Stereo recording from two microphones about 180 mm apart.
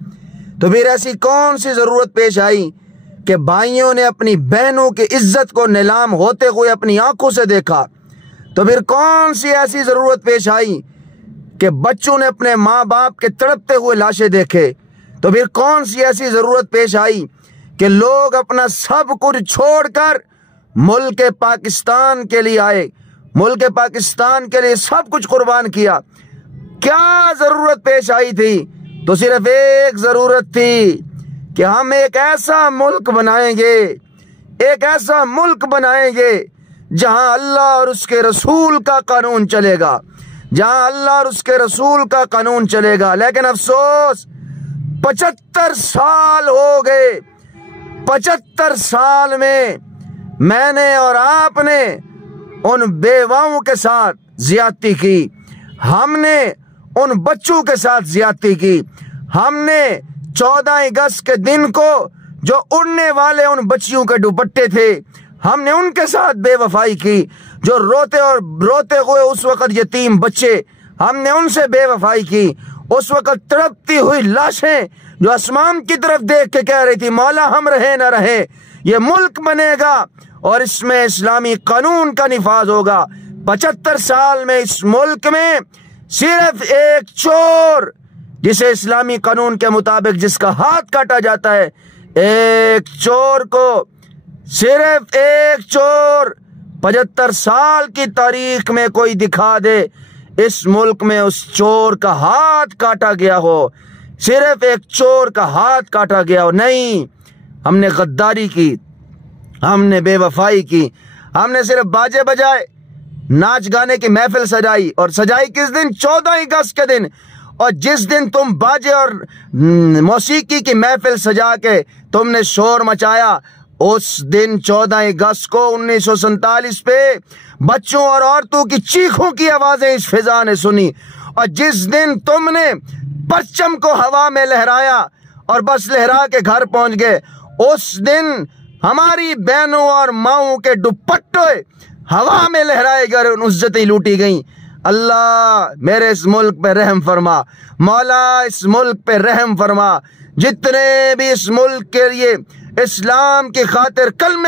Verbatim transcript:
तो फिर ऐसी कौन सी ज़रूरत पेश आई कि भाइयों ने अपनी बहनों की इज्जत को नीलाम होते हुए अपनी आंखों से देखा? तो फिर कौन सी ऐसी ज़रूरत पेश आई कि बच्चों ने अपने माँ बाप के तड़पते हुए लाशें देखे? तो फिर कौन सी ऐसी ज़रूरत पेश आई कि लोग अपना सब कुछ छोड़कर मुल्क पाकिस्तान के लिए आए, मुल्क पाकिस्तान के लिए सब कुछ कुर्बान किया? क्या ज़रूरत पेश आई थी? तो सिर्फ एक ज़रूरत थी कि हम एक ऐसा मुल्क बनाएंगे, एक ऐसा मुल्क बनाएंगे जहां अल्लाह और उसके रसूल का कानून चलेगा, जहां अल्लाह और उसके रसूल का कानून चलेगा। लेकिन अफसोस पचहत्तर साल हो गए, पचहत्तर साल में मैंने और आपने उन बेवाओं के साथ ज्यादती की, हमने उन बच्चों के साथ ज्यादती की, हमने चौदह अगस्त के दिन को जो उड़ने वाले उन बच्चियों के दुपट्टे थे, हमने उनके साथ बेवफाई की। जो रोते और रोते हुए उस वक्त यतीम बच्चे, हमने उनसे बेवफाई की। उस वक्त तड़पती हुई लाशें जो आसमान की तरफ देख के कह रही थी मौला हम रहे ना रहे, ये मुल्क बनेगा और इसमें इस्लामी कानून का निफाज होगा। पचहत्तर साल में इस मुल्क में सिर्फ एक चोर जिसे इस्लामी कानून के मुताबिक जिसका हाथ काटा जाता है, एक चोर को, सिर्फ एक चोर पचहत्तर साल की तारीख में कोई दिखा दे इस मुल्क में उस चोर का हाथ काटा गया हो, सिर्फ एक चोर का हाथ काटा गया हो। नहीं, हमने गद्दारी की, हमने बेवफाई की, हमने सिर्फ बाजे बजाए, नाच गाने की महफिल सजाई। और सजाई किस दिन? चौदह अगस्त के दिन। और जिस दिन तुम बाजे और मौसीकी की महफिल सजा के तुमने शोर मचाया, उस दिन चौदह अगस्त को उन्नीस सौ सैतालीस पे बच्चों और औरतों की चीखों की आवाजें इस फिजा ने सुनी। और जिस दिन तुमने परचम को हवा में लहराया और बस लहरा के घर पहुंच गए, उस दिन हमारी बहनों और माओं के दुपट्टे हवा में लहराए गए, इज्जतें लूटी गईं। अल्लाह मेरे इस मुल्क पे रहम फरमा, मौला इस मुल्क पे रहम फरमा। जितने भी इस मुल्क के लिए इस्लाम की खातिर कलमे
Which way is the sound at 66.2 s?
15° right (ahead or behind).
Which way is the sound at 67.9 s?
20° right (ahead or behind).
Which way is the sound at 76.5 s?
15° right (ahead or behind).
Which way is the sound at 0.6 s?
25° right (ahead or behind).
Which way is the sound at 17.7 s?
20° right (ahead or behind).